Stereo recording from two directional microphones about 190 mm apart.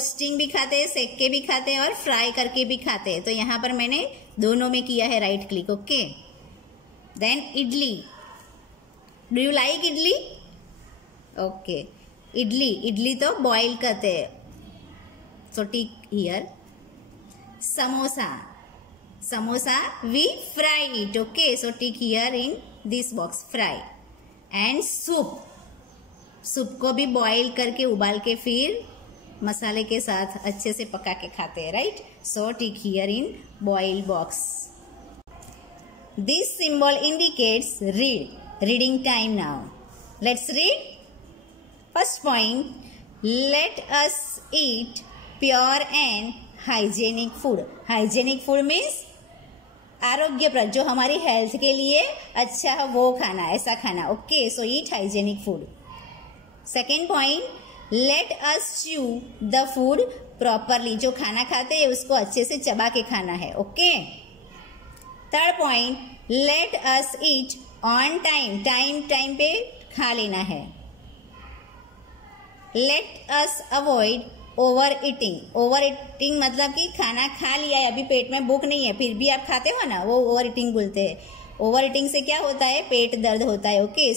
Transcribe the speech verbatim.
Roasting भी खाते हैं, सेक के भी खाते हैं और फ्राई करके भी खाते हैं। तो यहाँ पर मैंने दोनों में किया है right click. Okay, then idli. Do you like idli? Okay, idli idli तो बॉईल करते हैं, सो टिक here. Samosa samosa we fry it. Okay, so tick here in this box, fry. And soup soup को भी बॉईल करके उबाल के फिर मसाले के साथ अच्छे से पका के खाते हैं, right? So tick here in boil box. This symbol indicates read. Reading time now. Let's read. First point, let us eat pure and hygienic food. Hygienic food means आरोग्यप्रद, जो हमारी हेल्थ के लिए अच्छा है वो खाना, ऐसा खाना। Okay, so eat hygienic food. Second point, let us chew the food properly, जो खाना खाते हैं उसको अच्छे से चबा के खाना है। Okay. Third point, let us eat on time, time time पे खा लेना है। Let us avoid over eating. Over eating मतलब कि खाना खा लिया है, अभी पेट में भूख नहीं है, फिर भी आप खाते हो ना, वो ओवर ईटिंग बोलते हैं। ओवर ईटिंग से क्या होता है? पेट दर्द होता है। ओके,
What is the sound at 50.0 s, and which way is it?
A woman's voice, 35° left (ahead or behind).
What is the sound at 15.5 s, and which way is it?
A woman's voice, 45° left (ahead or behind).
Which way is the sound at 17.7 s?
45° left (ahead or behind).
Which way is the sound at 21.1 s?
45° left (ahead or behind).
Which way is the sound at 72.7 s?
35° left (ahead or behind).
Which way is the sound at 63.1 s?
35° left (ahead or behind).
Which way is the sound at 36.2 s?
40° left (ahead or behind).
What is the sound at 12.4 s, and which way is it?
A woman's voice, 45° left (ahead or behind).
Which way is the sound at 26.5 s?
50° left (ahead or behind).